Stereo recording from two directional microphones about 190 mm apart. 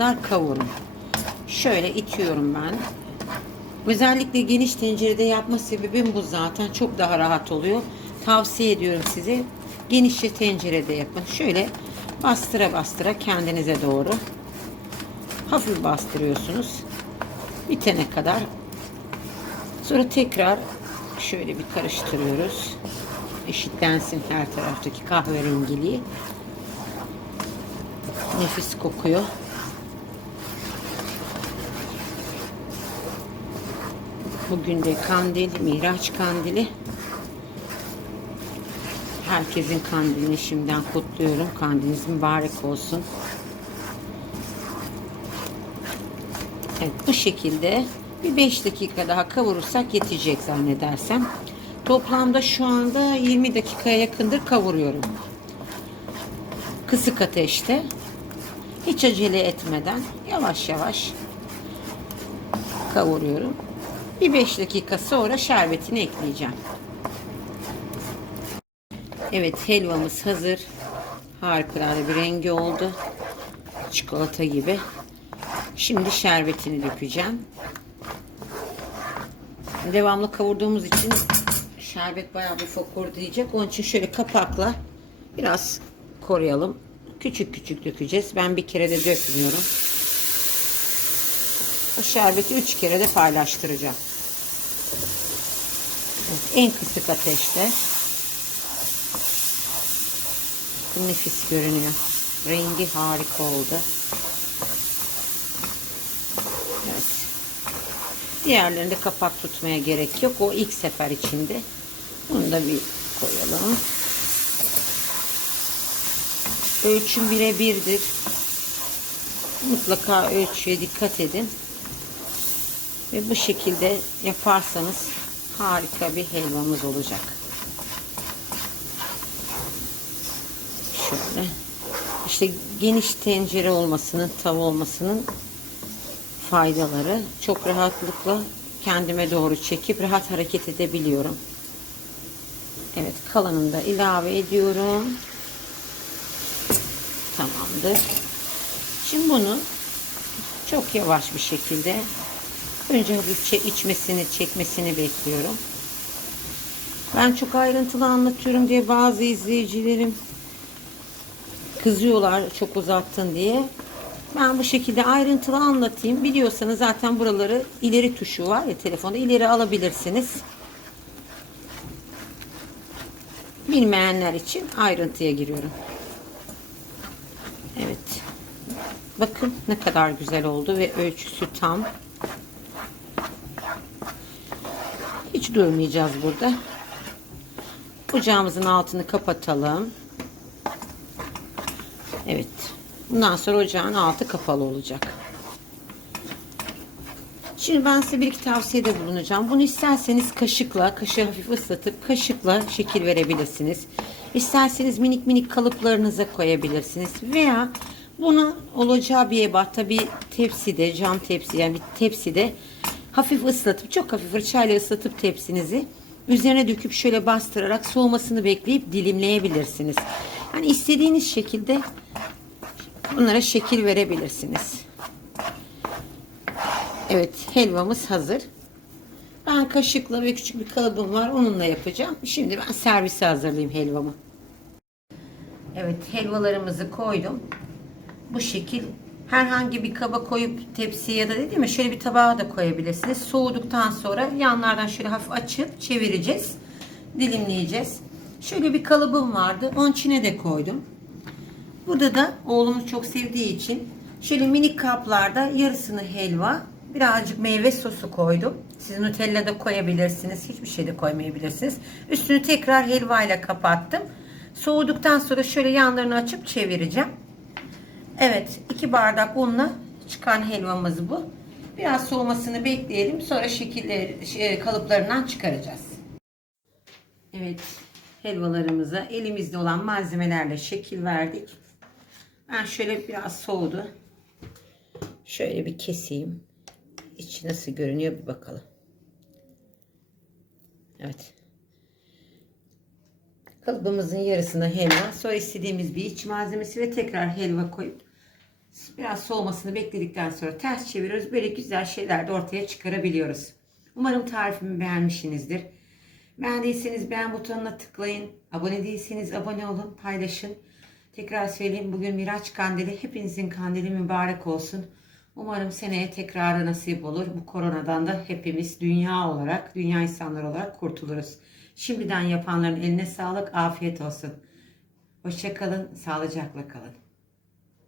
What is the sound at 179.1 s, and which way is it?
A woman's voice, 25° left (ahead or behind).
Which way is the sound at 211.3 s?
30° left (ahead or behind).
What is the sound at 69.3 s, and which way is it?
Speech, 40° left (ahead or behind).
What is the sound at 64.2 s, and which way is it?
A woman's voice, 25° left (ahead or behind).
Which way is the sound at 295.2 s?
Centre (ahead or behind).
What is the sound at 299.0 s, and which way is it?
Speech, 10° right (ahead or behind).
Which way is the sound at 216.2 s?
30° left (ahead or behind).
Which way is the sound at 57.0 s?
30° left (ahead or behind).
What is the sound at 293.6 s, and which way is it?
Speech, 15° right (ahead or behind).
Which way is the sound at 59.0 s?
25° left (ahead or behind).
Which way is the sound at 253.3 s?
15° right (ahead or behind).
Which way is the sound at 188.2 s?
30° left (ahead or behind).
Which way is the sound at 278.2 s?
5° right (ahead or behind).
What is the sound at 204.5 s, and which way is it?
A woman's voice, 25° left (ahead or behind).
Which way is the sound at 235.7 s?
5° right (ahead or behind).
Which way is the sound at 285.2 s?
5° left (ahead or behind).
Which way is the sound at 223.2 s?
25° left (ahead or behind).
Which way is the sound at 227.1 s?
20° left (ahead or behind).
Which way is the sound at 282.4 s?
Centre (ahead or behind).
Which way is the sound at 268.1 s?
15° right (ahead or behind).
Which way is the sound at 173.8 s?
25° left (ahead or behind).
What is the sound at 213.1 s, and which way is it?
A woman's voice, 25° left (ahead or behind).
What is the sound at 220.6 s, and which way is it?
A woman's voice, 25° left (ahead or behind).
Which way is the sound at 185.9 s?
25° left (ahead or behind).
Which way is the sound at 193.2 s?
25° left (ahead or behind).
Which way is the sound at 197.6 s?
30° left (ahead or behind).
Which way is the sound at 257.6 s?
15° right (ahead or behind).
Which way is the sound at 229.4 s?
30° left (ahead or behind).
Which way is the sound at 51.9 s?
30° left (ahead or behind).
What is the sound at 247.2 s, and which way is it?
A woman's voice, 10° left (ahead or behind).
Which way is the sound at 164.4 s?
30° left (ahead or behind).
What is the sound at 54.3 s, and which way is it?
A woman's voice, 25° left (ahead or behind).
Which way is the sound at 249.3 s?
20° left (ahead or behind).